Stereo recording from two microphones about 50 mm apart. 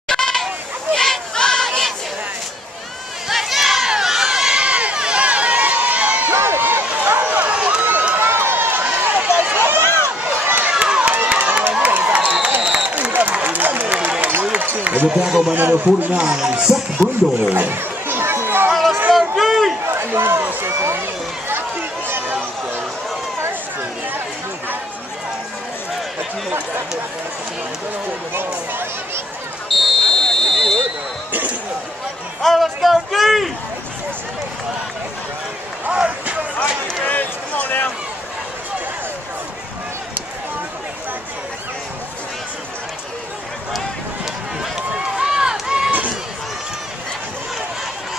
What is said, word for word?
As a tackle by number forty-nine, Seth Brindle. Let's go, D! All right, let's go, D! All right, kids, come on now.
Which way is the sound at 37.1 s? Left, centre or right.
Left.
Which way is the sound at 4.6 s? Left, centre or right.
Right.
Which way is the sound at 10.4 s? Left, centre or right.
Right.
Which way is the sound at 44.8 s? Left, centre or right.
Centre.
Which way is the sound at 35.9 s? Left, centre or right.
Right.